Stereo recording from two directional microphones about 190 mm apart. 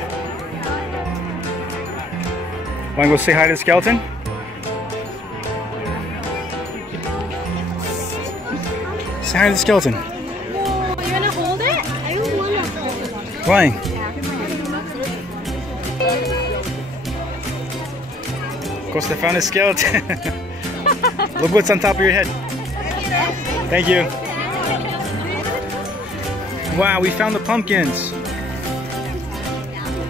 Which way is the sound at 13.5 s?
10° right (ahead or behind).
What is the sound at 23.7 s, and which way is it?
Speech, 5° right (ahead or behind).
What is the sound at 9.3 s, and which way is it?
Speech, centre (ahead or behind).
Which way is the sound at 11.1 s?
50° right (ahead or behind).